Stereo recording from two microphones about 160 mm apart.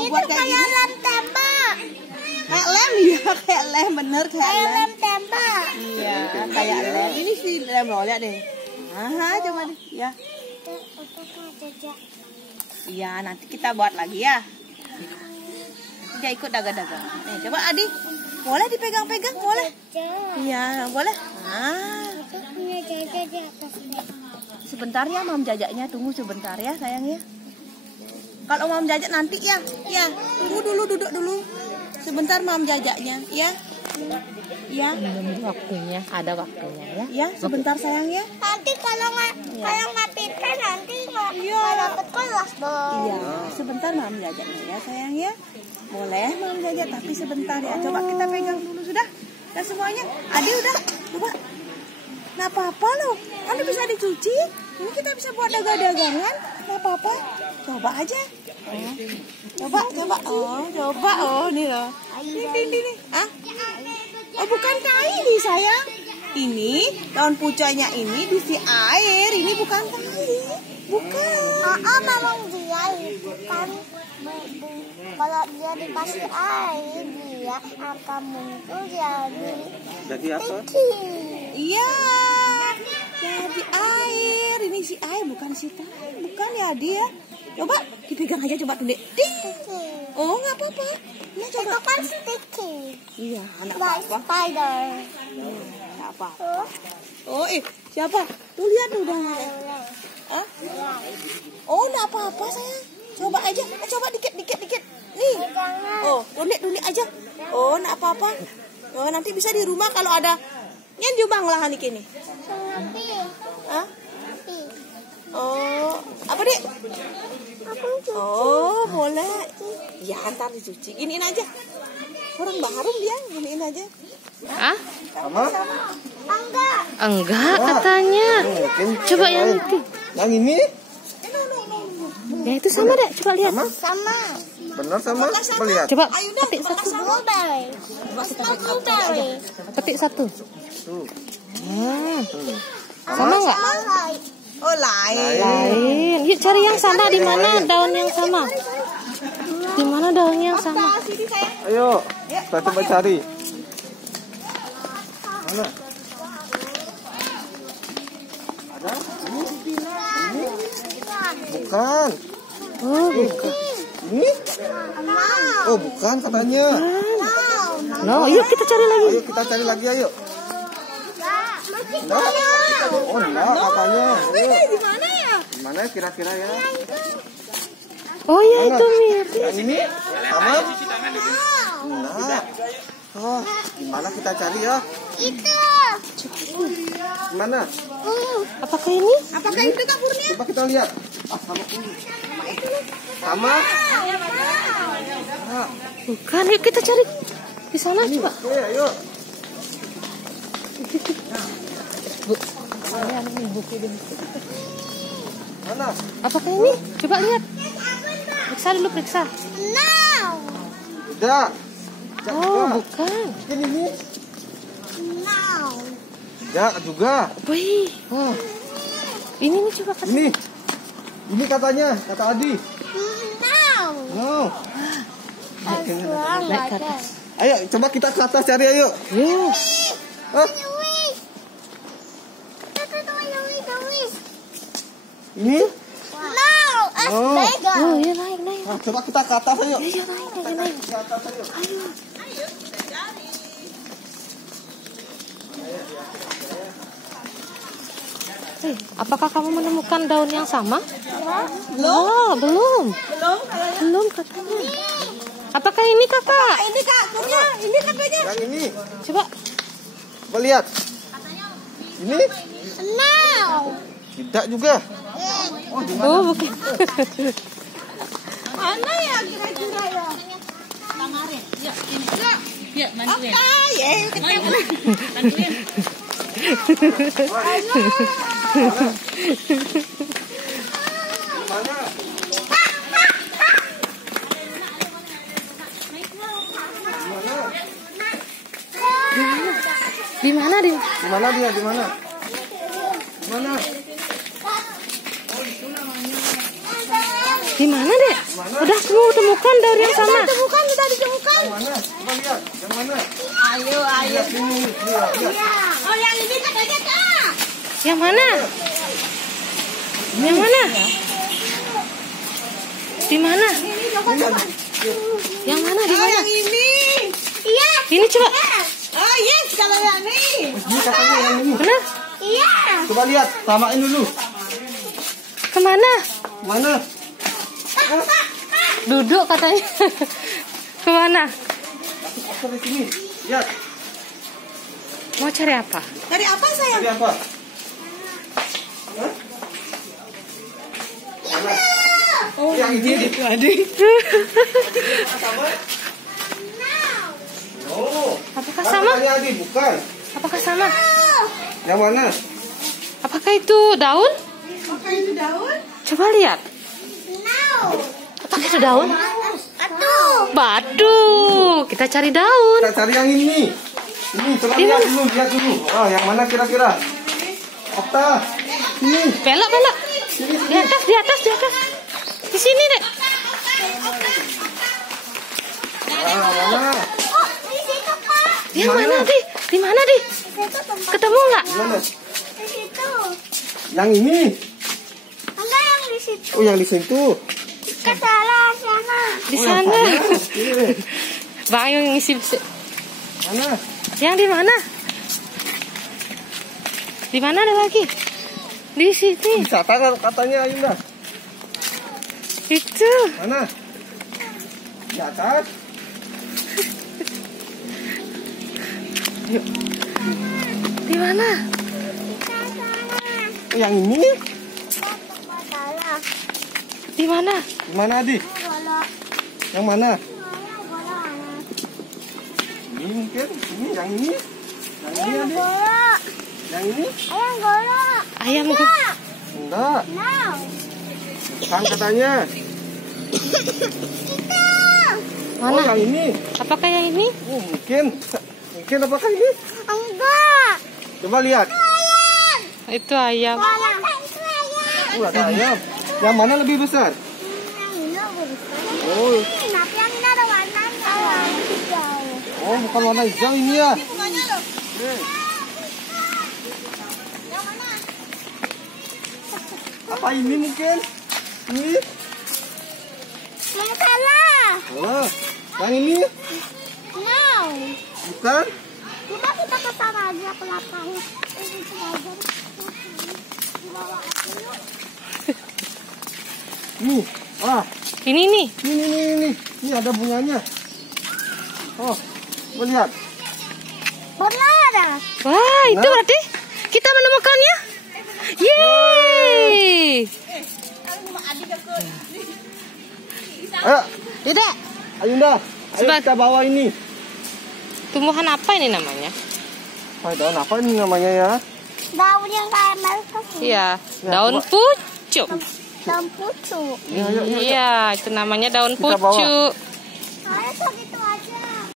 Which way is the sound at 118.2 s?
40° left (ahead or behind).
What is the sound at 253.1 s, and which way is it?
A child's voice, 5° right (ahead or behind).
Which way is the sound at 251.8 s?
35° left (ahead or behind).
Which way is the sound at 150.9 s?
35° right (ahead or behind).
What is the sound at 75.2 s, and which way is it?
A child's voice, 20° right (ahead or behind).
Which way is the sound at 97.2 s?
35° left (ahead or behind).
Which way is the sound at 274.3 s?
65° left (ahead or behind).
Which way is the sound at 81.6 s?
30° left (ahead or behind).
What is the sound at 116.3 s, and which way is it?
Chatter, 45° left (ahead or behind).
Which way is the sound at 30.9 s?
20° left (ahead or behind).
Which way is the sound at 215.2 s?
20° left (ahead or behind).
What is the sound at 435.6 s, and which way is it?
Speech, 35° right (ahead or behind).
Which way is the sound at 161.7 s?
25° left (ahead or behind).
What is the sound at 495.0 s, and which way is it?
Speech, 40° right (ahead or behind).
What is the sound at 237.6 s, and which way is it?
A child's voice, 25° left (ahead or behind).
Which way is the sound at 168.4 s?
40° left (ahead or behind).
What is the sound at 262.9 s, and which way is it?
A child's voice, 25° right (ahead or behind).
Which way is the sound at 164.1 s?
35° left (ahead or behind).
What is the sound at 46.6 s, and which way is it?
Chatter, 25° left (ahead or behind).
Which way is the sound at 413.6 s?
40° left (ahead or behind).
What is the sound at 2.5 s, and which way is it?
A child's voice, 25° left (ahead or behind).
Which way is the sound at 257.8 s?
50° right (ahead or behind).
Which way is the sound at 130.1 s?
45° left (ahead or behind).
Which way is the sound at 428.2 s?
10° left (ahead or behind).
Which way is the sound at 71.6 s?
20° right (ahead or behind).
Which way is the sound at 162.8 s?
15° left (ahead or behind).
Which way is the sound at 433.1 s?
40° left (ahead or behind).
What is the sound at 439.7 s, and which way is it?
Baby cry, 10° right (ahead or behind).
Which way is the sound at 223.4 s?
30° left (ahead or behind).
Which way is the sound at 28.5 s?
5° left (ahead or behind).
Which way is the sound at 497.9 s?
5° right (ahead or behind).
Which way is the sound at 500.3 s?
10° right (ahead or behind).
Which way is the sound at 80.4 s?
20° right (ahead or behind).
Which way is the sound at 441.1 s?
40° left (ahead or behind).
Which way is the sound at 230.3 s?
90° left.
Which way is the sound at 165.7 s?
35° left (ahead or behind).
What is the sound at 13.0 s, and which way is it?
Speech, centre (ahead or behind).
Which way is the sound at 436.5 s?
10° right (ahead or behind).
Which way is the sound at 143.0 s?
15° left (ahead or behind).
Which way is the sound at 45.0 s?
35° left (ahead or behind).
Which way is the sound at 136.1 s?
35° left (ahead or behind).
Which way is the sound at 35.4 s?
25° right (ahead or behind).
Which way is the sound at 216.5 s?
10° left (ahead or behind).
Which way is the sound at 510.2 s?
40° left (ahead or behind).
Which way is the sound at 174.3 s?
65° left (ahead or behind).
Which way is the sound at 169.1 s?
25° left (ahead or behind).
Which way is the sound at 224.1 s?
40° left (ahead or behind).